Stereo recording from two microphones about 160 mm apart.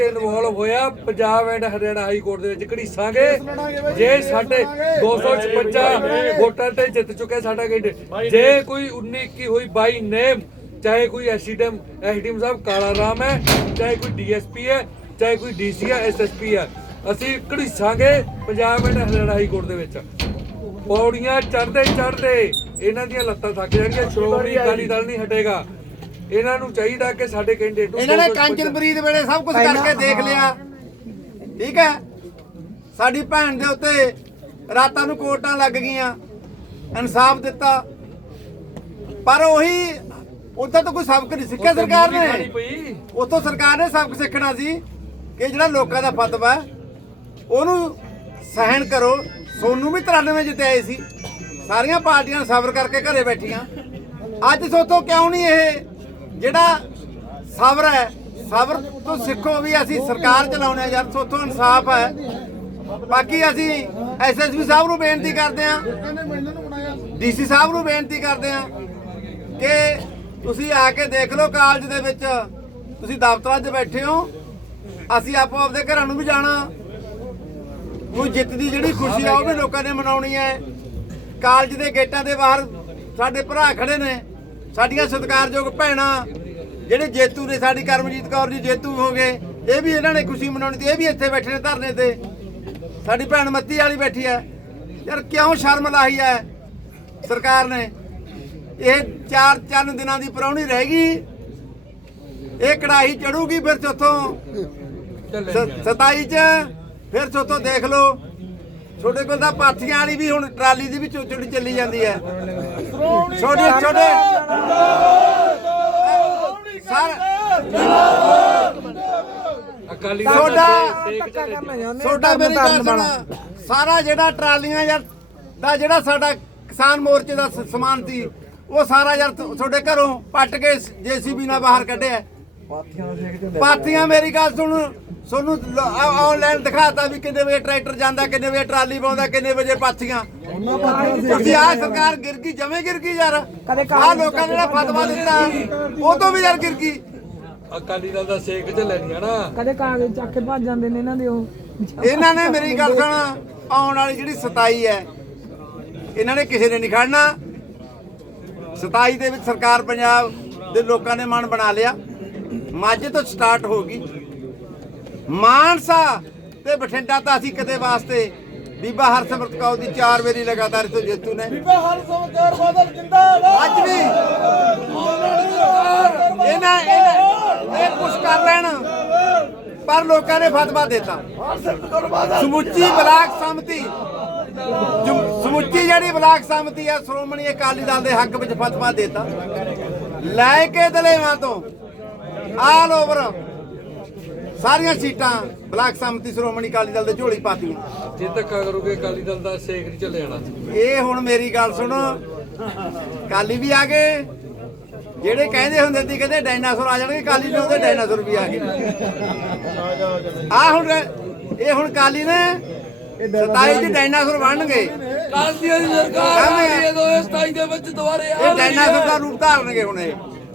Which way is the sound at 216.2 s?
10° left (ahead or behind).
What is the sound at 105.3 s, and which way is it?
A man's voice, centre (ahead or behind).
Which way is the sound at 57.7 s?
5° left (ahead or behind).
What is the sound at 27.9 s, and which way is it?
Speech, 35° left (ahead or behind).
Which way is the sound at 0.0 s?
Centre (ahead or behind).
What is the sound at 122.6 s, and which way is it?
A man's voice, 50° left (ahead or behind).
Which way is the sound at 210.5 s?
Centre (ahead or behind).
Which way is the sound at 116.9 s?
10° left (ahead or behind).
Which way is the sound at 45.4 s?
10° left (ahead or behind).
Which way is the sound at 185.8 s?
10° left (ahead or behind).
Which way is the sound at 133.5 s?
10° left (ahead or behind).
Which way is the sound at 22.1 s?
10° left (ahead or behind).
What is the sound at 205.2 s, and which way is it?
A man's voice, 10° left (ahead or behind).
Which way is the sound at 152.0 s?
5° left (ahead or behind).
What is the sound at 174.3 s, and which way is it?
Speech, 45° right (ahead or behind).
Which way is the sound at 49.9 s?
10° left (ahead or behind).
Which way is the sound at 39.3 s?
5° left (ahead or behind).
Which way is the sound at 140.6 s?
40° right (ahead or behind).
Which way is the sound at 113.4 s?
10° left (ahead or behind).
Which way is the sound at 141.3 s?
Centre (ahead or behind).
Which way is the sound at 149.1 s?
10° right (ahead or behind).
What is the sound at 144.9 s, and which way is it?
Speech, 5° right (ahead or behind).